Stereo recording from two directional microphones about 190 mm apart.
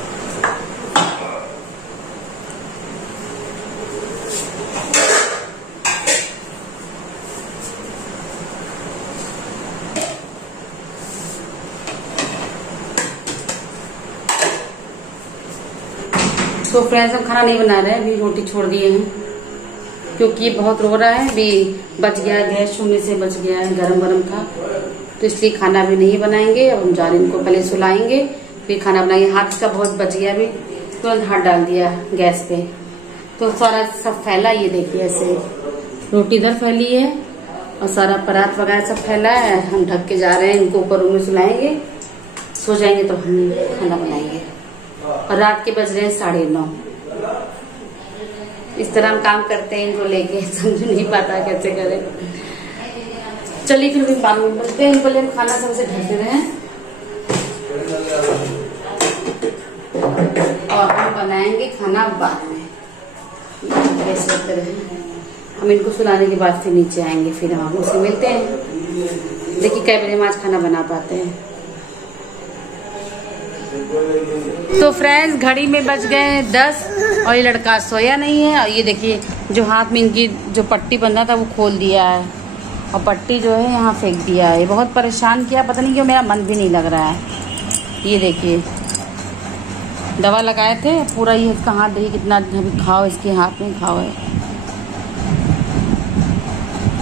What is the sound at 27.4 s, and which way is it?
A woman's voice, 5° right (ahead or behind).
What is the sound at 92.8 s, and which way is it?
A woman's voice, 25° right (ahead or behind).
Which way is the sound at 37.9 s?
20° right (ahead or behind).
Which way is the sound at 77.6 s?
5° right (ahead or behind).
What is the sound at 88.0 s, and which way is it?
A woman's voice, 25° right (ahead or behind).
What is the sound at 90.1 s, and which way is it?
A woman's voice, 25° right (ahead or behind).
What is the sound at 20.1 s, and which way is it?
A woman's voice, 5° right (ahead or behind).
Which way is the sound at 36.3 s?
30° right (ahead or behind).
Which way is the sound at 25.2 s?
Centre (ahead or behind).